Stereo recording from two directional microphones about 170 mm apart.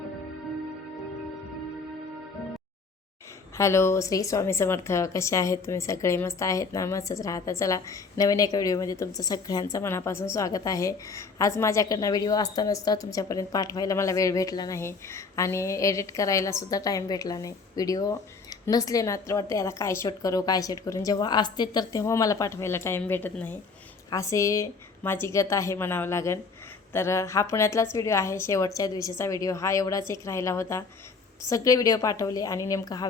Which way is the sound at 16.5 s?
20° left (ahead or behind).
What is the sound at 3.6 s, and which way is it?
A woman's voice, 15° left (ahead or behind).